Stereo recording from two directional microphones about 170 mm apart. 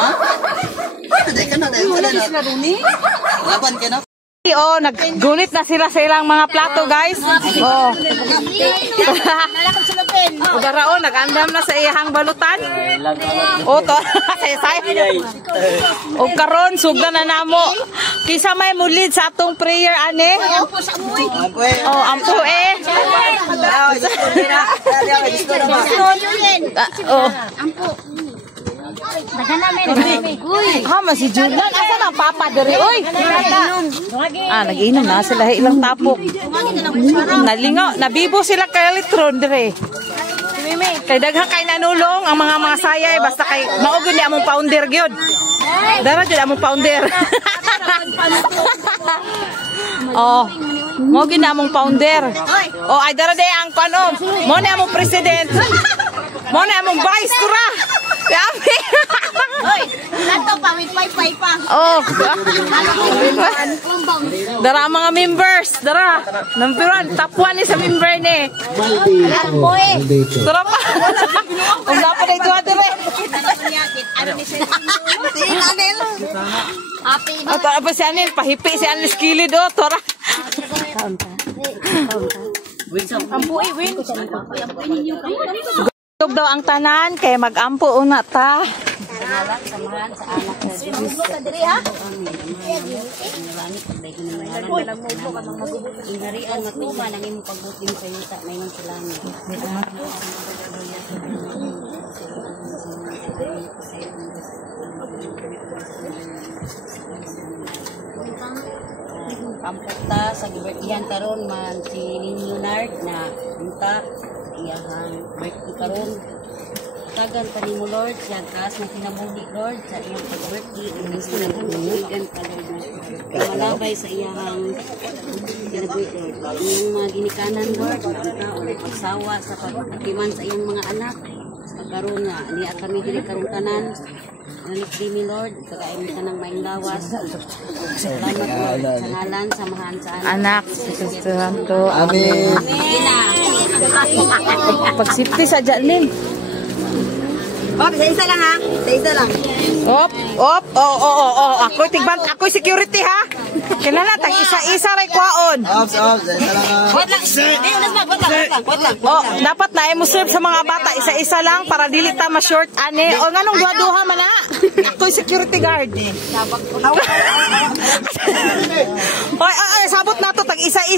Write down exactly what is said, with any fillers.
Laban ka na. Oh, naggunit na sila sa ilang mga plato, guys. Oh. Udara, oh, nag-andam na sa iyang balutan. Oh, to. Say-say. O karon sugda na namo. Kisa may mulid sa atong prayer, ane. Oh, ampo eh. Oh. Ampo. Dagan namin, uy. Ha, masih Julan. Asa na papa dere, uy. Ah, nag-inom na sila ilang tapok. Nalingaw, nabibo sila kay litron dere. Kay daghang kay nanulong ang mga mga sayay basta kay mao gyud ni among founder gyud. Dara gyud among founder. Oh. Mo gyud among founder. Oh, ay dara day ang kuno. Mo ni among president. Mo ni among vice tura. Yami. Hoy, nato pa may pay-pay pa. Oh. Dara mga members, dara. Number one, top one ni sa member ni. Boy. Dara pa. Ug dapat ay duha dire. Happy. Ato apa si Anil pahipi si Anil skilid do, tora. Ampo i win. Tug daw ang tanan kay mag-ampo una ta. Samahan sa anak sa diri ha. Inarian matuma nang imong pagbuting sa yuta may nang salami. Pampota sa gibertihan karon man si Leonard na unta iyang birthday karon. Tagan pa ni mo Lord, siya kas na kinabuhi Lord sa iyang pag-birthday. Gusto na kanabuhigan ka Lord na malabay sa iyang kinabuhi Lord. Iyang mga ginikanan Lord, na o pagsawa sa pagkiman sa iyang mga anak. Sa karon nga, niya kami dili karong tanan. Anak dimi Lord, kagayon ka ng maing lawas. Salamat Lord, sa ngalan, samahan sa anak. Anak, sa Kristohan ko. Amen. Pagsipti sa Jalin. Op, sa isa lang ha. Sa isa lang. Op, op, oh, oh, oh, oh. Ako tigban, ako security ha. Kinala tag isa-isa ray kwaon. Op, op, sa isa lang ha. Wait lang. Eh, unas mag, wait lang, wait lang, wait lang. Oh, dapat na imo serve sa mga bata isa-isa lang para dili ta ma-short ane. O nganong duha-duha man na? Ako security guard. Hoy, ay, sabot na to tag isa-isa.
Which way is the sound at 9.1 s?
5° right (ahead or behind).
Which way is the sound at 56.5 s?
Centre (ahead or behind).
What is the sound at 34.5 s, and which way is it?
A woman's voice, centre (ahead or behind).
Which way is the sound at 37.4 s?
5° left (ahead or behind).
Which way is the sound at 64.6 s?
Centre (ahead or behind).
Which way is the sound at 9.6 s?
10° left (ahead or behind).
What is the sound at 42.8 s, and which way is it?
A woman's voice, 10° right (ahead or behind).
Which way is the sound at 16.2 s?
5° right (ahead or behind).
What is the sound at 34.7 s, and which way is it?
A woman's voice, 15° left (ahead or behind).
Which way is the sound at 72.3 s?
20° right (ahead or behind).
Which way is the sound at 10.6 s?
5° right (ahead or behind).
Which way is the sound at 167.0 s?
10° right (ahead or behind).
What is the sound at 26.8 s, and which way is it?
A woman's voice, 5° left (ahead or behind).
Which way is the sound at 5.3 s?
10° right (ahead or behind).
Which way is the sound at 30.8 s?
20° right (ahead or behind).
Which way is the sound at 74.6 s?
Centre (ahead or behind).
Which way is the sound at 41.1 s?
5° left (ahead or behind).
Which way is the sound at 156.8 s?
50° left (ahead or behind).